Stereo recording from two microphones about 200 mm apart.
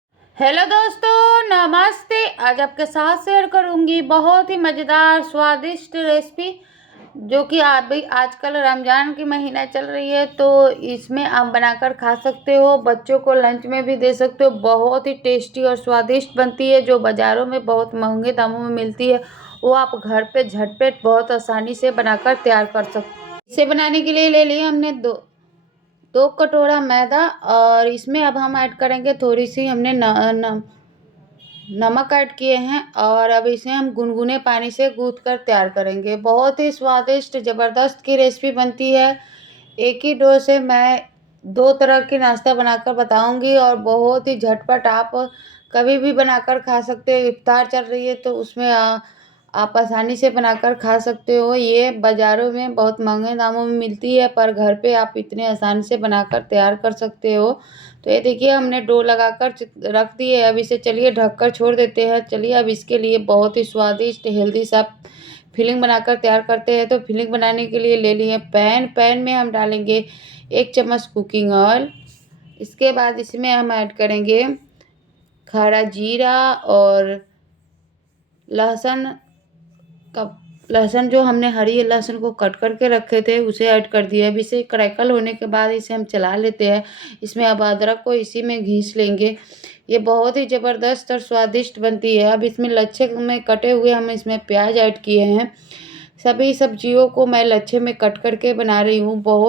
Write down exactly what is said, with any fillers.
Hello दोस्तों, नमस्ते। आज आपके साथ शेयर करूंगी बहुत ही मज़ेदार स्वादिष्ट रेसिपी, जो कि आप भी आजकल रमज़ान की महीना चल रही है तो इसमें आप बनाकर खा सकते हो। बच्चों को लंच में भी दे सकते हो। बहुत ही टेस्टी और स्वादिष्ट बनती है। जो बाज़ारों में बहुत महंगे दामों में मिलती है वो आप घर पे झटपट बहुत आसानी से बनाकर तैयार कर सकते हो। इसे बनाने के लिए ले लिया हमने दो दो कटोरा मैदा, और इसमें अब हम ऐड करेंगे थोड़ी सी हमने न, न, नमक ऐड किए हैं, और अब इसे हम गुनगुने पानी से गूँथ कर तैयार करेंगे। बहुत ही स्वादिष्ट ज़बरदस्त की रेसिपी बनती है। एक ही डो से मैं दो तरह की नाश्ता बनाकर बताऊंगी, और बहुत ही झटपट आप कभी भी बनाकर खा सकते हो। इफ्तार चल रही है तो उसमें आ, आप आसानी से बनाकर खा सकते हो। ये बाज़ारों में बहुत महंगे दामों में मिलती है, पर घर पे आप इतने आसानी से बनाकर तैयार कर सकते हो। तो ये देखिए हमने डो लगाकर रख दिए। अब इसे चलिए ढककर छोड़ देते हैं। चलिए अब इसके लिए बहुत ही स्वादिष्ट हेल्दी सा फिलिंग बनाकर तैयार करते हैं। तो फिलिंग बनाने के लिए ले लिए पैन पैन में हम डालेंगे एक चम्मच कुकिंग ऑयल। इसके बाद इसमें हम ऐड करेंगे खड़ा जीरा और लहसुन का लहसुन जो हमने हरी लहसुन को कट करके रखे थे उसे ऐड कर दिया। अब इसे क्रैकल होने के बाद इसे हम चला लेते हैं। इसमें अब अदरक को इसी में घिस लेंगे। ये बहुत ही ज़बरदस्त और स्वादिष्ट बनती है। अब इसमें लच्छे में कटे हुए हम इसमें प्याज ऐड किए हैं। सभी सब्जियों को मैं लच्छे में कट करके बना रही हूँ। बहुत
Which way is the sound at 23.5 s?
25° right (ahead or behind).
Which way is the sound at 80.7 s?
25° right (ahead or behind).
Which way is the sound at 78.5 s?
25° right (ahead or behind).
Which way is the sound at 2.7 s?
5° left (ahead or behind).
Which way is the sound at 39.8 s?
20° right (ahead or behind).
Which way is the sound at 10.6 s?
5° left (ahead or behind).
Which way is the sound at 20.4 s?
15° right (ahead or behind).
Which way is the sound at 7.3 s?
5° left (ahead or behind).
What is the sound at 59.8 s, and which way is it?
Speech, 25° right (ahead or behind).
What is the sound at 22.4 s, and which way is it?
A woman's voice, 15° right (ahead or behind).